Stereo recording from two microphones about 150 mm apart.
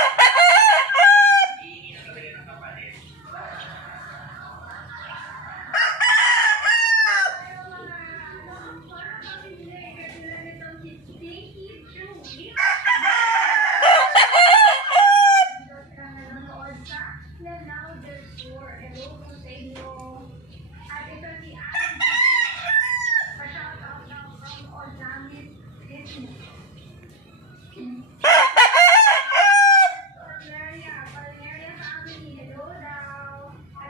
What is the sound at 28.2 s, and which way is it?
Chicken, 25° left (ahead or behind).